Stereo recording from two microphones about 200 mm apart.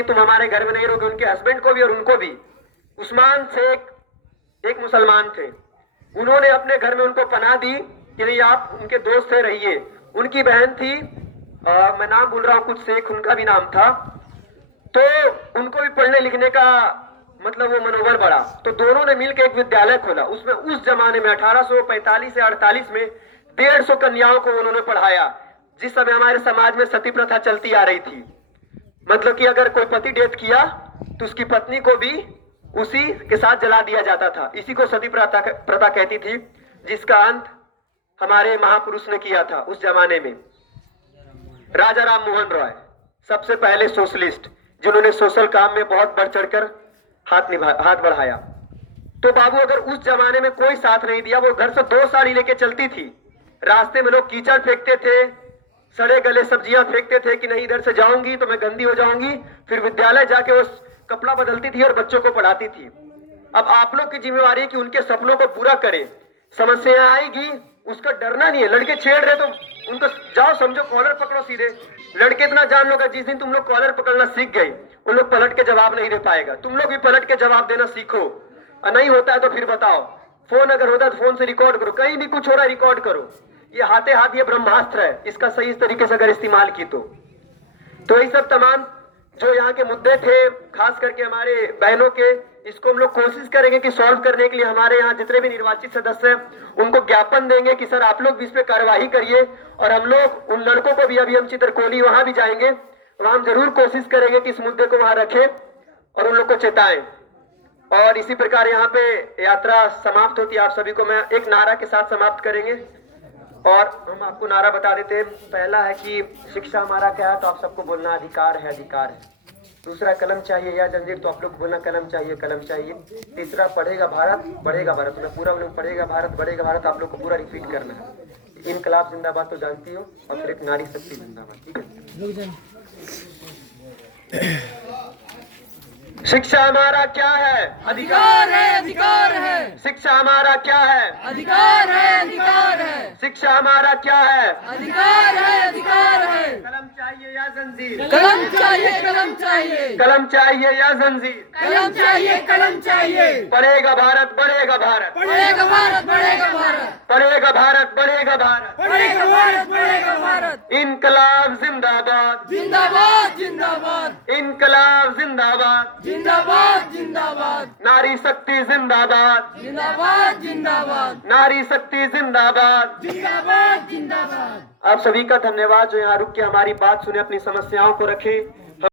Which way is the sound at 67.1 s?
65° left (ahead or behind).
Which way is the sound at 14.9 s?
60° left (ahead or behind).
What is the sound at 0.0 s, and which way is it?
A man's voice, 60° left (ahead or behind).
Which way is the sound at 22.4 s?
60° left (ahead or behind).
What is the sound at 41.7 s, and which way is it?
A man's voice, 65° left (ahead or behind).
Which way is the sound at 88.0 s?
60° left (ahead or behind).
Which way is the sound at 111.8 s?
65° left (ahead or behind).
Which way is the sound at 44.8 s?
65° left (ahead or behind).